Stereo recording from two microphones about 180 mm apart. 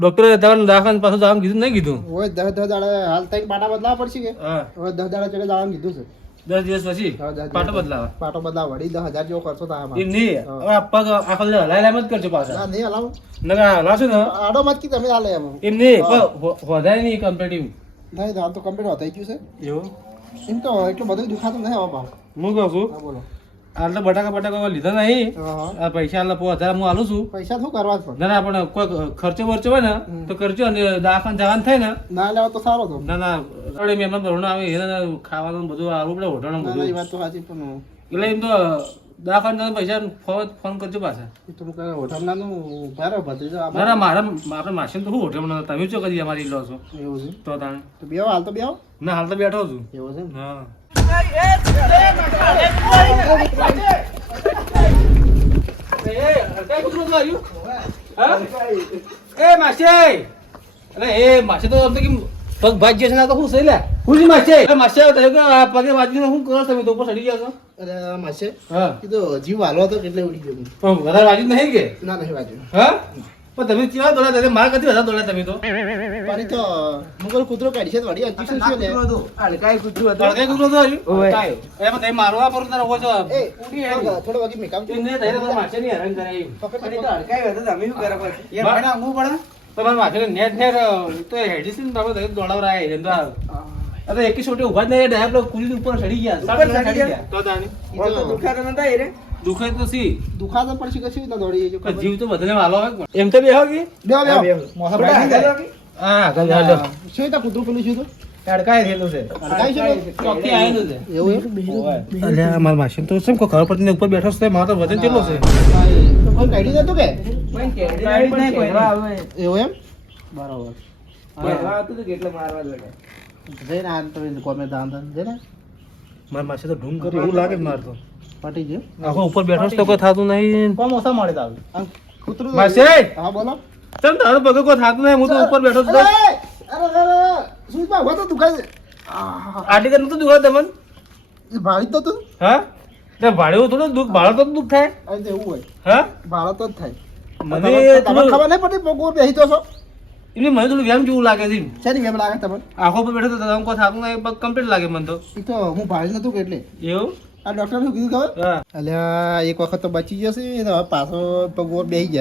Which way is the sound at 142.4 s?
Centre (ahead or behind).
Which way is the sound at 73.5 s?
Centre (ahead or behind).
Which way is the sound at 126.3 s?
Centre (ahead or behind).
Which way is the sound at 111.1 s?
55° right (ahead or behind).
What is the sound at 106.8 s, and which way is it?
Speech, 60° right (ahead or behind).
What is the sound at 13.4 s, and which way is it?
A man's voice, centre (ahead or behind).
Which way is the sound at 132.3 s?
Centre (ahead or behind).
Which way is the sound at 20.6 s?
40° right (ahead or behind).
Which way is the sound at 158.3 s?
Centre (ahead or behind).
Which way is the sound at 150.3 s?
Centre (ahead or behind).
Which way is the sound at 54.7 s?
Centre (ahead or behind).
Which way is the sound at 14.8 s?
55° right (ahead or behind).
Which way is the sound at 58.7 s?
60° right (ahead or behind).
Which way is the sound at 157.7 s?
15° right (ahead or behind).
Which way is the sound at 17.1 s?
Centre (ahead or behind).